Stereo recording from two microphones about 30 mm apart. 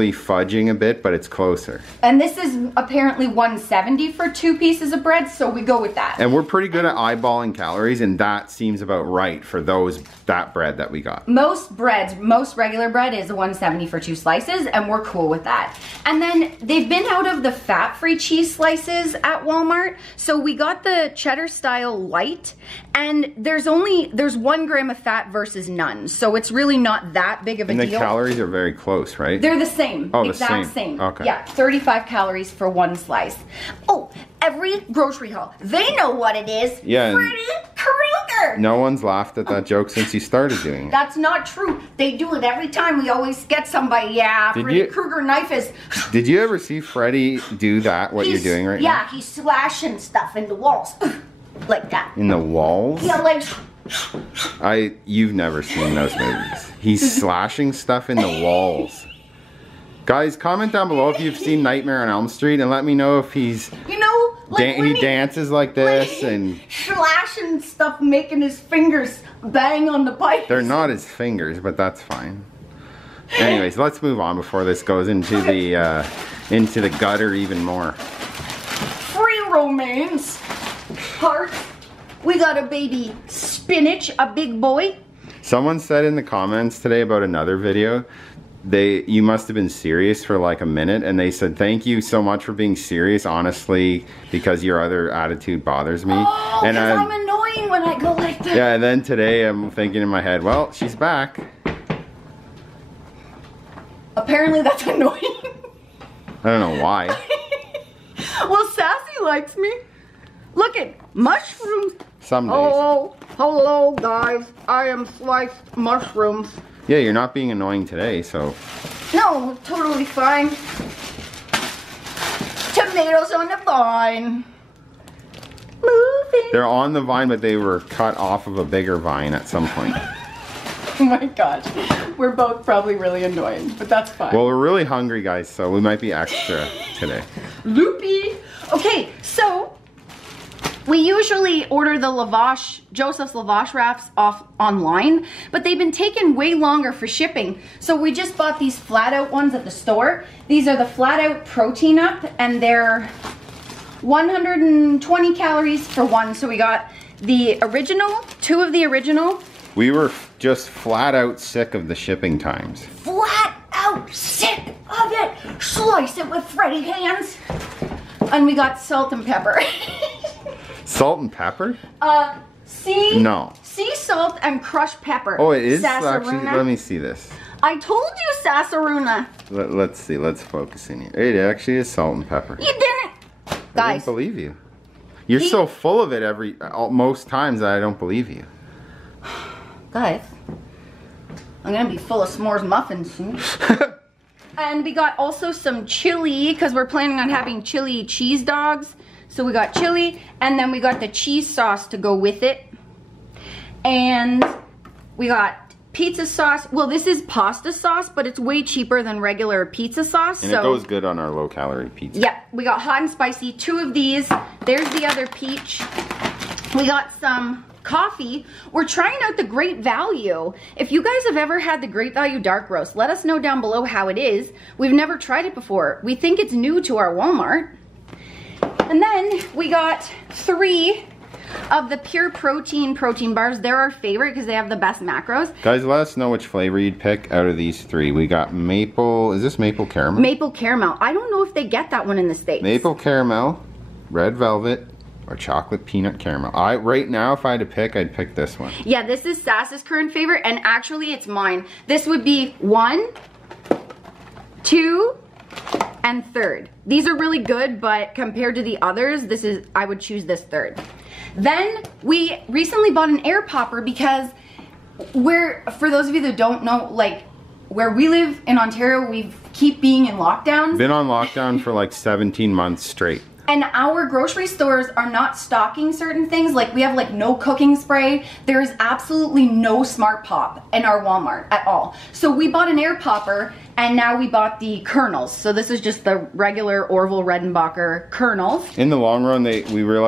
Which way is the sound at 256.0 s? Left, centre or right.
Right.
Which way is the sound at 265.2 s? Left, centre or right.
Centre.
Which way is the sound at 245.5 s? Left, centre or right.
Centre.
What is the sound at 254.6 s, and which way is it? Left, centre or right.
Speech, right.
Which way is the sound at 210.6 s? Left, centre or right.
Centre.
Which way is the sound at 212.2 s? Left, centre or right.
Right.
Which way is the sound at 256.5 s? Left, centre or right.
Right.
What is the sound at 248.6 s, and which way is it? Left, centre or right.
Speech, right.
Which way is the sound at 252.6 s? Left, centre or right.
Right.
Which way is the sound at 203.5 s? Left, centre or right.
Right.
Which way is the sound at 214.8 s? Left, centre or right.
Centre.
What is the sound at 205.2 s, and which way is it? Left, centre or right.
A woman's voice, right.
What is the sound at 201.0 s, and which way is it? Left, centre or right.
Speech, right.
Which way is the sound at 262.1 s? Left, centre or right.
Right.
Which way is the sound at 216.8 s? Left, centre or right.
Right.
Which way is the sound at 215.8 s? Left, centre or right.
Centre.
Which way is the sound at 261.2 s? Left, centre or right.
Right.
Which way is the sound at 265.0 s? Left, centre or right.
Centre.